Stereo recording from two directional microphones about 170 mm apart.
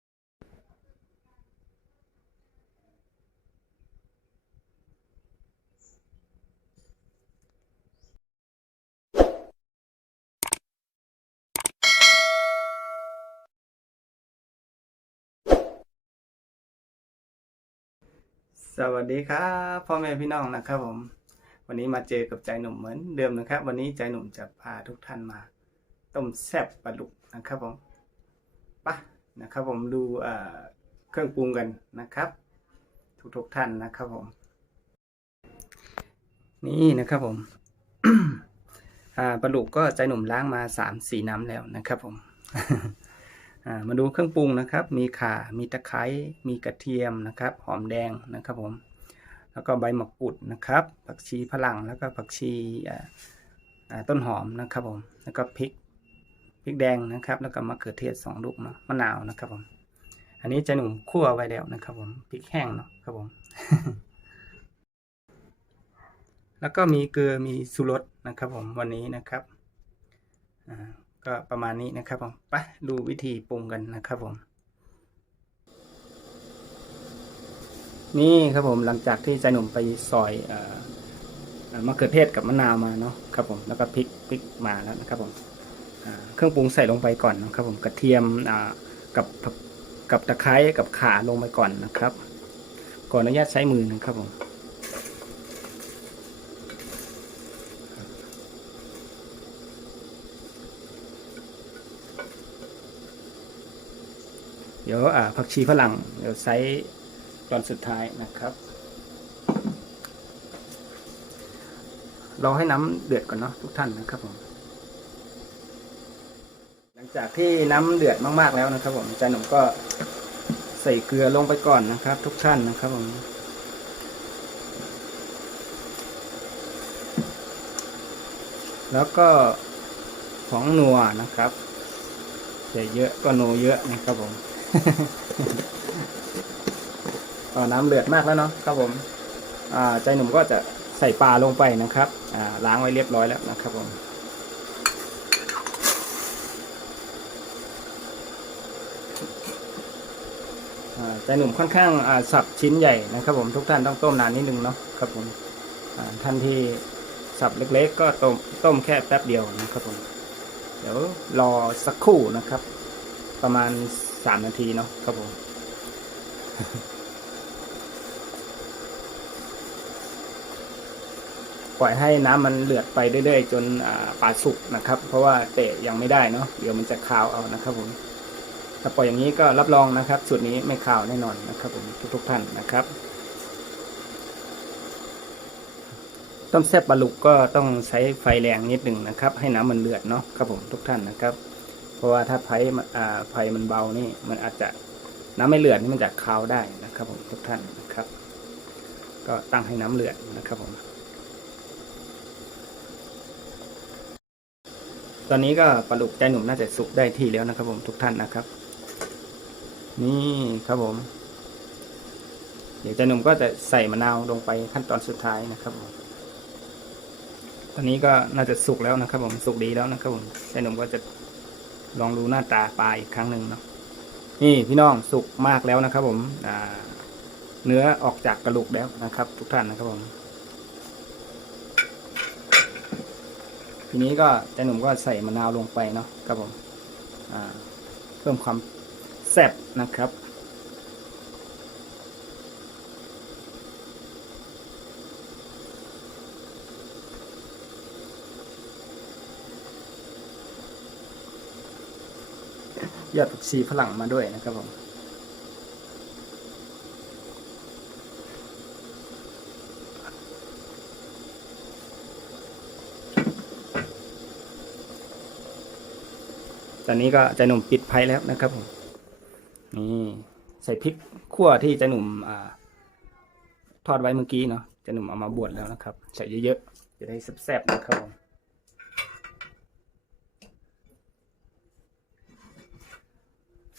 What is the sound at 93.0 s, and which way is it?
Speech, 45° right (ahead or behind).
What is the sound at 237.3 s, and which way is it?
Snoring, 35° right (ahead or behind).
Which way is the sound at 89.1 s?
60° right (ahead or behind).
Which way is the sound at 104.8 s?
60° right (ahead or behind).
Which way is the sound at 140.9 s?
35° right (ahead or behind).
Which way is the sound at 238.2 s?
25° right (ahead or behind).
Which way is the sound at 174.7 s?
25° right (ahead or behind).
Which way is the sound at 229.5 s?
40° right (ahead or behind).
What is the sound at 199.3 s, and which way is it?
Speech, 50° right (ahead or behind).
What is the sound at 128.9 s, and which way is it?
Speech, 45° right (ahead or behind).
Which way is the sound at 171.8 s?
20° right (ahead or behind).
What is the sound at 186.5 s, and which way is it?
Speech, 25° right (ahead or behind).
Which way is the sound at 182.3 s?
40° right (ahead or behind).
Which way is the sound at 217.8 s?
40° right (ahead or behind).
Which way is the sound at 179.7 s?
30° right (ahead or behind).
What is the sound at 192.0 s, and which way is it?
Speech, 25° right (ahead or behind).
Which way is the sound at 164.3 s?
35° right (ahead or behind).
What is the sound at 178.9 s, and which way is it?
Speech, 45° right (ahead or behind).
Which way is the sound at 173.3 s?
40° right (ahead or behind).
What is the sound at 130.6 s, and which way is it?
Speech, 45° right (ahead or behind).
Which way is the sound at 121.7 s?
45° right (ahead or behind).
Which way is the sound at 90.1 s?
55° right (ahead or behind).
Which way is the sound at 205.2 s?
45° right (ahead or behind).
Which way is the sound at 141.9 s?
35° right (ahead or behind).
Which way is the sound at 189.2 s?
45° right (ahead or behind).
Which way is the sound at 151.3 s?
40° right (ahead or behind).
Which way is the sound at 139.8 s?
20° right (ahead or behind).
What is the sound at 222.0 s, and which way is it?
Speech, 45° right (ahead or behind).